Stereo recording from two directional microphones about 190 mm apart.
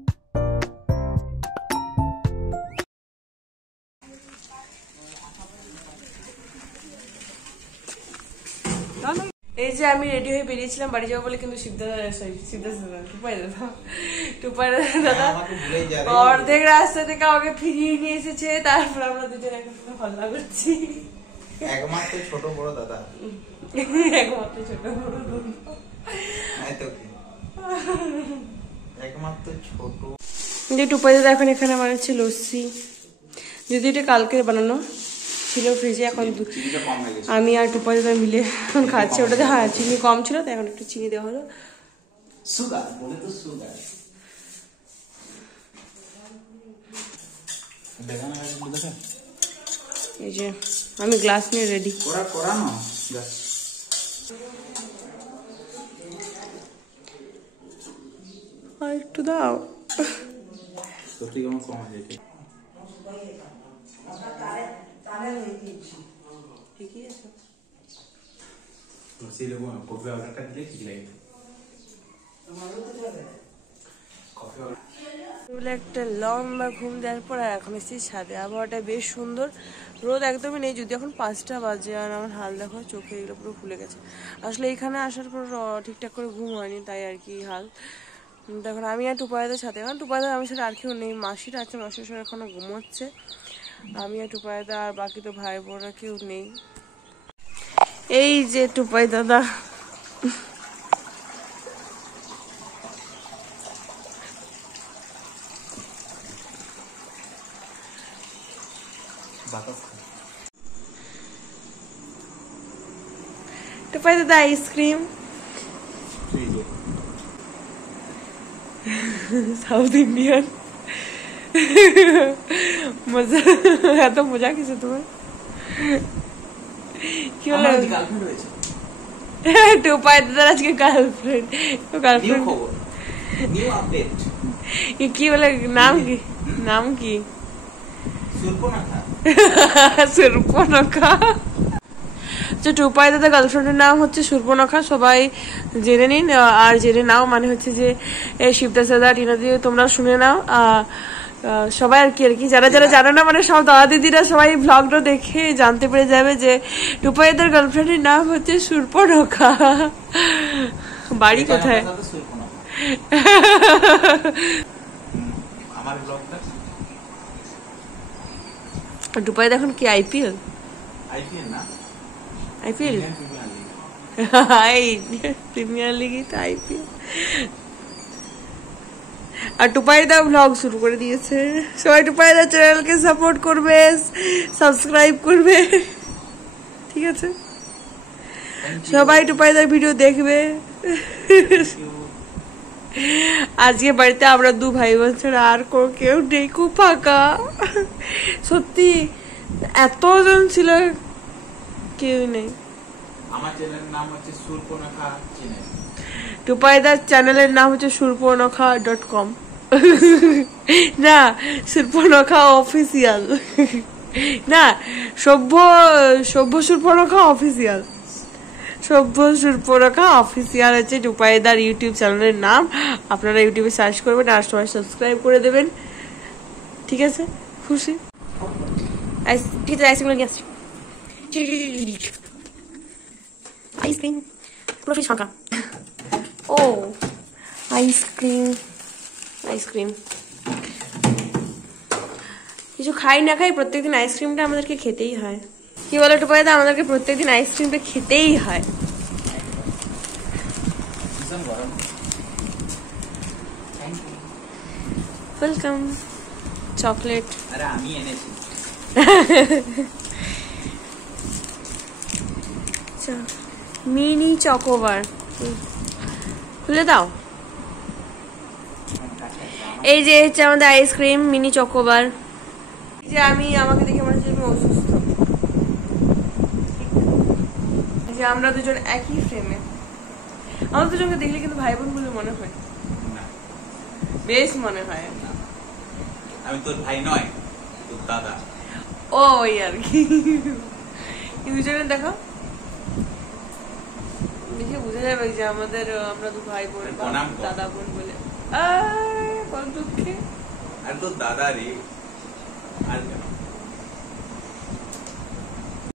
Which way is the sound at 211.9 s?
5° right (ahead or behind).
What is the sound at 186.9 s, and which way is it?
Speech, centre (ahead or behind).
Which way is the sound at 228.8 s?
Centre (ahead or behind).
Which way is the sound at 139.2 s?
Centre (ahead or behind).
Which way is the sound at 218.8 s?
15° right (ahead or behind).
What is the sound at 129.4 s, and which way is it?
A woman's voice, 5° left (ahead or behind).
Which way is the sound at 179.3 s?
Centre (ahead or behind).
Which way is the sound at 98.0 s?
Centre (ahead or behind).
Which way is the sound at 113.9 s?
5° left (ahead or behind).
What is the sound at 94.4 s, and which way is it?
Speech, 5° left (ahead or behind).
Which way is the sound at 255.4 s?
Centre (ahead or behind).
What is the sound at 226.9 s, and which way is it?
Speech, centre (ahead or behind).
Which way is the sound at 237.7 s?
15° right (ahead or behind).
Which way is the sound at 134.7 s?
Centre (ahead or behind).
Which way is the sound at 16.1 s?
Centre (ahead or behind).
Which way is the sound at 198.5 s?
20° right (ahead or behind).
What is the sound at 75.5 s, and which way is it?
Speech, centre (ahead or behind).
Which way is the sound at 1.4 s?
Centre (ahead or behind).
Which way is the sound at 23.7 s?
5° right (ahead or behind).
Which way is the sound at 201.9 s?
Centre (ahead or behind).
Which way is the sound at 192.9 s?
Centre (ahead or behind).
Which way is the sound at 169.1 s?
Centre (ahead or behind).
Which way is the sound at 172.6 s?
5° left (ahead or behind).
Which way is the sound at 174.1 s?
5° left (ahead or behind).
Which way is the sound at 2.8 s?
Centre (ahead or behind).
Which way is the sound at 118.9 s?
5° left (ahead or behind).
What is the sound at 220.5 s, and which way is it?
Speech, centre (ahead or behind).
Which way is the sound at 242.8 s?
5° right (ahead or behind).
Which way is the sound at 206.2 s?
5° right (ahead or behind).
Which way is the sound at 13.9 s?
Centre (ahead or behind).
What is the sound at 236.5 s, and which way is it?
Speech, centre (ahead or behind).